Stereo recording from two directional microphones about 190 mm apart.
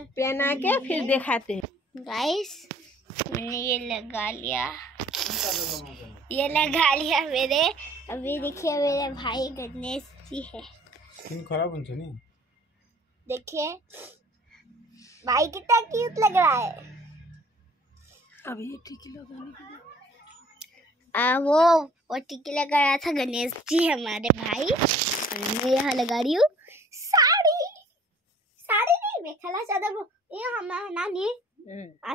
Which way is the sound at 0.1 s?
15° left (ahead or behind).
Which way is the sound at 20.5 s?
5° left (ahead or behind).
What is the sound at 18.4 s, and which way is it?
Speech, 15° left (ahead or behind).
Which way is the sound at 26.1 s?
Centre (ahead or behind).